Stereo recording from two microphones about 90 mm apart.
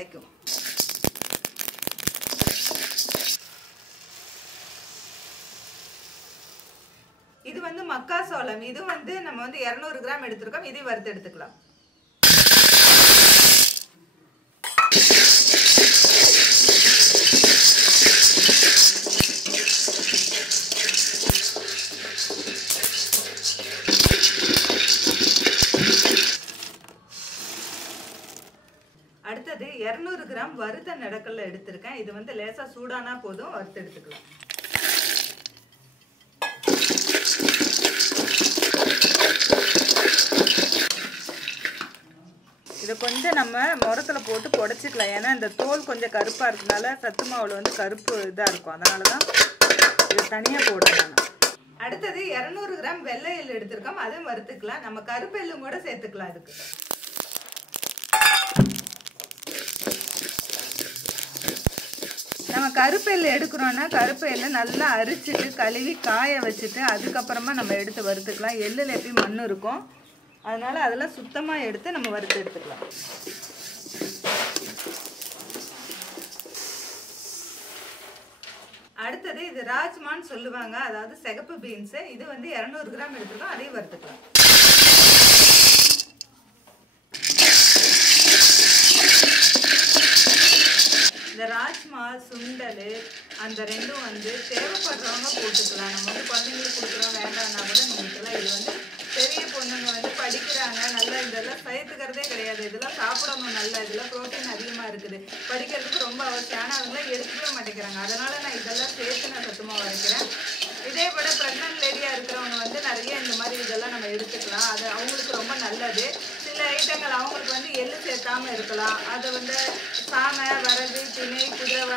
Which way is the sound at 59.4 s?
Centre (ahead or behind).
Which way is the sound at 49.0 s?
Centre (ahead or behind).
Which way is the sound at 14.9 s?
15° right (ahead or behind).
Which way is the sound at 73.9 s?
Centre (ahead or behind).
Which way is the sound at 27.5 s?
Centre (ahead or behind).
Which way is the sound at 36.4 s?
5° right (ahead or behind).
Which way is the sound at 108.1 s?
Centre (ahead or behind).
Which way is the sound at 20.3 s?
Centre (ahead or behind).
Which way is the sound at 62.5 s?
20° right (ahead or behind).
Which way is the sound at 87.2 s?
Centre (ahead or behind).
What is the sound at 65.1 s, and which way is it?
Speech, 5° right (ahead or behind).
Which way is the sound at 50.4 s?
Centre (ahead or behind).